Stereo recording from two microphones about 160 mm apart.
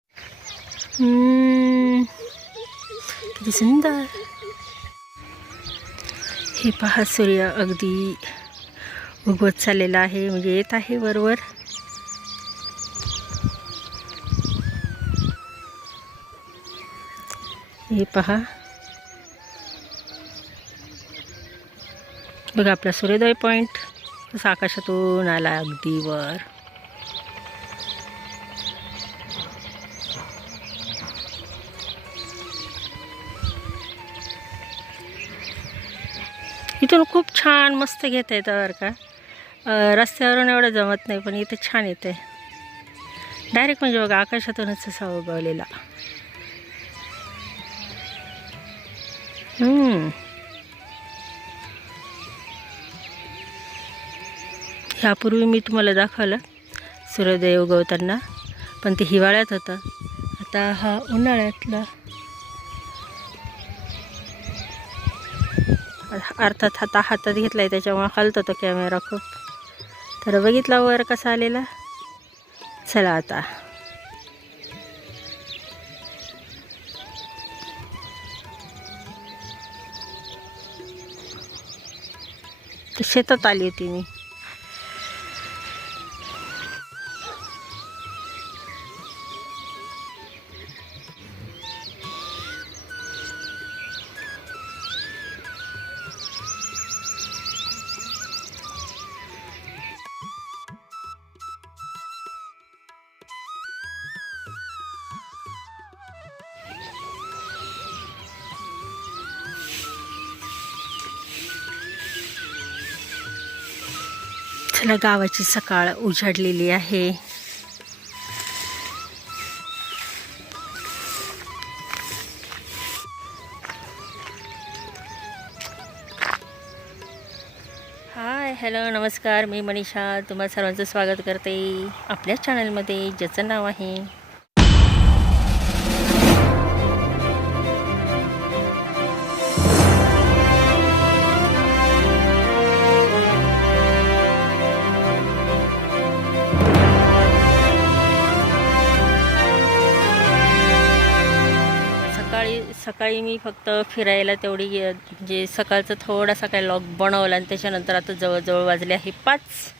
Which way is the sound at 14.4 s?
10° right (ahead or behind).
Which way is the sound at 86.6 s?
Centre (ahead or behind).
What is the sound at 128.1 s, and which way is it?
Speech, 5° right (ahead or behind).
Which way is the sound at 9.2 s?
5° right (ahead or behind).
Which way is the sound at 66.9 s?
15° left (ahead or behind).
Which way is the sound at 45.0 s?
Centre (ahead or behind).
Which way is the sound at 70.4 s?
15° left (ahead or behind).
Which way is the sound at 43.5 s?
10° left (ahead or behind).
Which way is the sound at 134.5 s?
Centre (ahead or behind).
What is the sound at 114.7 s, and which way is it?
Speech, 5° left (ahead or behind).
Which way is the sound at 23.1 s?
5° left (ahead or behind).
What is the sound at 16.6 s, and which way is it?
Music, 10° right (ahead or behind).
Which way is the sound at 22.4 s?
5° left (ahead or behind).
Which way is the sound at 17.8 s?
5° left (ahead or behind).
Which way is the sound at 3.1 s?
5° left (ahead or behind).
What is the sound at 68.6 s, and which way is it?
Speech, 10° left (ahead or behind).